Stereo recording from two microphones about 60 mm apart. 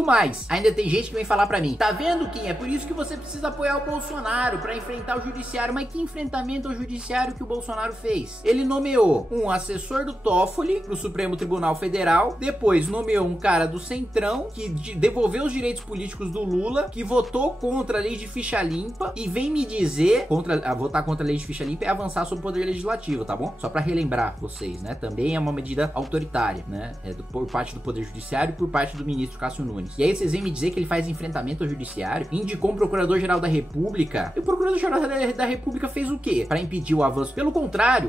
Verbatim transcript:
mais. Ainda tem gente que vem falar pra mim, tá vendo, Kim? É por isso que você precisa apoiar o Bolsonaro pra enfrentar o judiciário. Mas que enfrentamento ao judiciário que o Bolsonaro fez? Ele nomeou um assessor do Toffoli pro Supremo Tribunal Federal, depois nomeou um cara do Centrão que devolveu os direitos políticos do Lula, que votou contra a lei de ficha limpa, e vem me dizer, contra, a votar contra a lei de ficha limpa é avançar sobre o poder legislativo, tá bom? Só pra relembrar vocês, né? Também é uma medida autoritária, né? É do, por parte do Poder Judiciário e por parte do ministro Cássio Nunes. E aí vocês vêm me dizer que ele faz enfrentamento ao judiciário, indicou um Procurador-Geral da República, e o Procurador-Geral da, da República fez o quê? Pra impedir o avanço? Pelo contrário,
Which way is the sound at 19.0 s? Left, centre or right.
Centre.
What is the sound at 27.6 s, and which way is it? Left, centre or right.
Speech, centre.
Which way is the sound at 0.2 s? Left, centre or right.
Centre.